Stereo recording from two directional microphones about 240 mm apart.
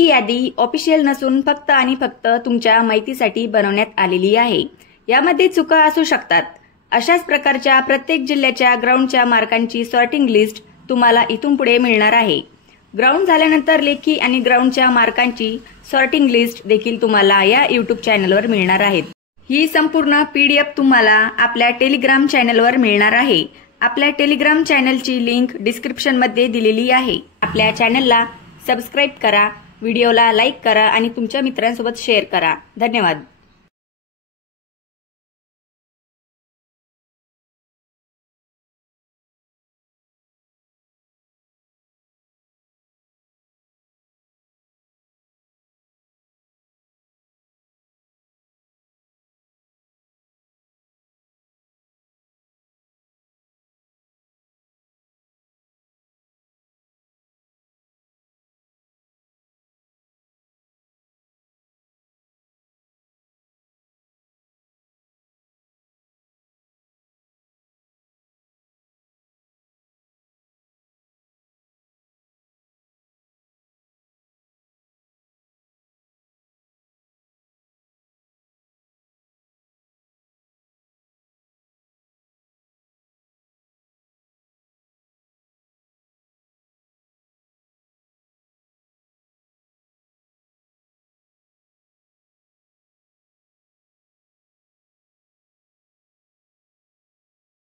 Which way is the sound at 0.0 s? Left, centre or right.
Left.